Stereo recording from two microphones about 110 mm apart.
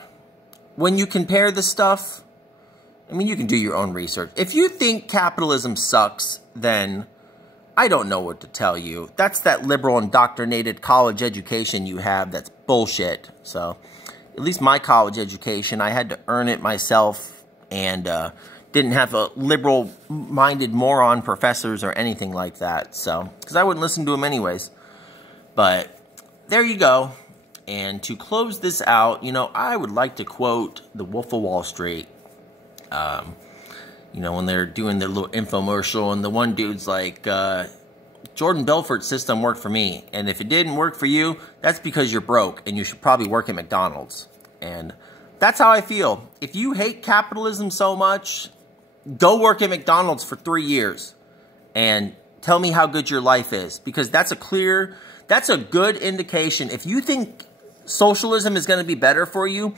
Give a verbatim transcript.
when you compare this stuff, I mean, you can do your own research. If you think capitalism sucks, then I don't know what to tell you. That's that liberal indoctrinated college education you have. That's bullshit. So, at least my college education, I had to earn it myself and uh, didn't have a liberal-minded moron professors or anything like that. So, because I wouldn't listen to them anyways. But there you go. And to close this out, you know, I would like to quote The Wolf of Wall Street. Um, you know, when they're doing their little infomercial, and the one dude's like, uh, Jordan Belfort's system worked for me, and if it didn't work for you, that's because you're broke, and you should probably work at McDonald's. And that's how I feel. If you hate capitalism so much, go work at McDonald's for three years, and tell me how good your life is, because that's a clear, that's a good indication. If you think socialism is going to be better for you,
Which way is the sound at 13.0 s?
40° left (ahead or behind).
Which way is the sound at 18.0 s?
10° left (ahead or behind).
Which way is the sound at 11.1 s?
15° left (ahead or behind).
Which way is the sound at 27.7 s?
45° left (ahead or behind).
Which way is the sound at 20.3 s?
35° left (ahead or behind).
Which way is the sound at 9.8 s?
25° left (ahead or behind).